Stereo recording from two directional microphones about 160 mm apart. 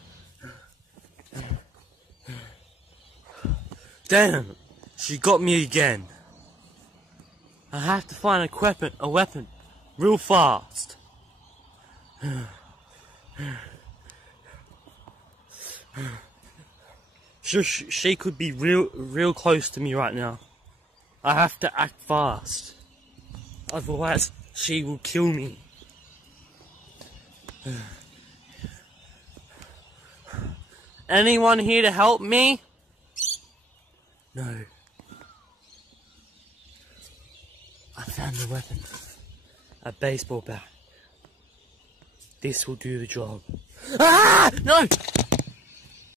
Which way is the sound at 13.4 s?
Centre (ahead or behind).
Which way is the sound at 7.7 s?
5° right (ahead or behind).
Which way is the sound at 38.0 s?
5° right (ahead or behind).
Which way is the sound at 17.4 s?
5° right (ahead or behind).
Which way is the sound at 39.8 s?
5° right (ahead or behind).